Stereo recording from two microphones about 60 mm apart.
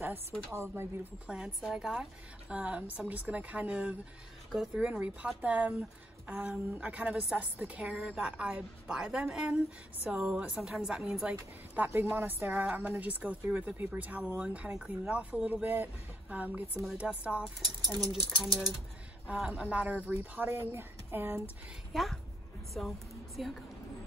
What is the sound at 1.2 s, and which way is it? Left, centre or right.
A woman's voice, centre.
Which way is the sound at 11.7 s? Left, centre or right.
Right.